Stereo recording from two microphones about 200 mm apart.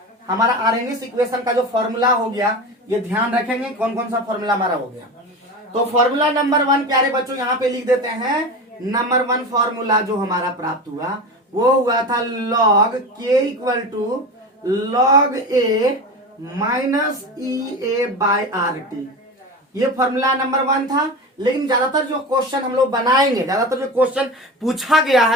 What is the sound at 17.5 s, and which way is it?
Speech, 15° right (ahead or behind).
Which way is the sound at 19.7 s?
15° right (ahead or behind).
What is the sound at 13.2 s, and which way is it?
Speech, 15° right (ahead or behind).